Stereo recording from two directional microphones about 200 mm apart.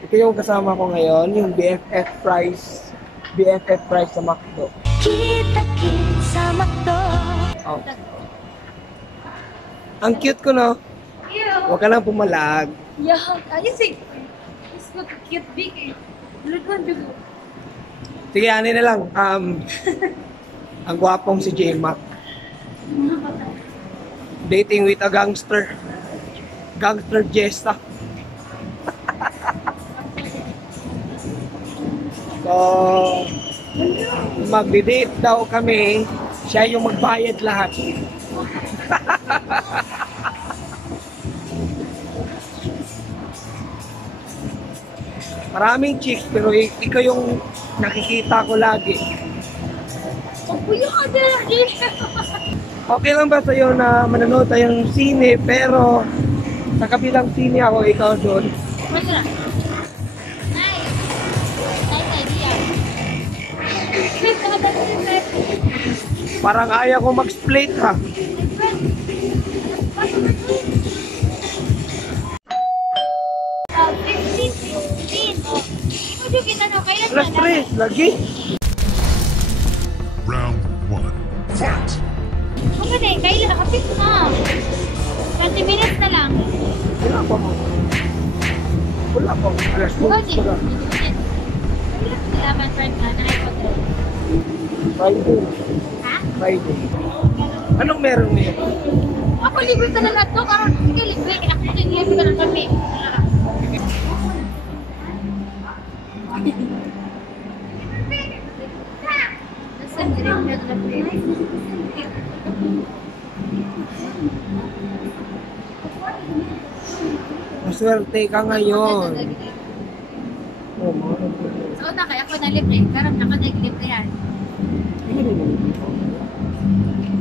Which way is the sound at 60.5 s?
30° left (ahead or behind).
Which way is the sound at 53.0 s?
Centre (ahead or behind).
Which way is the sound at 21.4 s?
5° right (ahead or behind).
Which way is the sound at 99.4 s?
20° left (ahead or behind).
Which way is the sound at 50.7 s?
25° left (ahead or behind).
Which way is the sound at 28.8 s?
Centre (ahead or behind).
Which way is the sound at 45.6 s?
Centre (ahead or behind).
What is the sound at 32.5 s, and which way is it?
Speech, centre (ahead or behind).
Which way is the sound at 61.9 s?
25° left (ahead or behind).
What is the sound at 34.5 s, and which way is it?
Speech, centre (ahead or behind).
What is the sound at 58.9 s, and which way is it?
Music, 25° left (ahead or behind).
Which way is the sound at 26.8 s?
Centre (ahead or behind).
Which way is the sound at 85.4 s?
30° right (ahead or behind).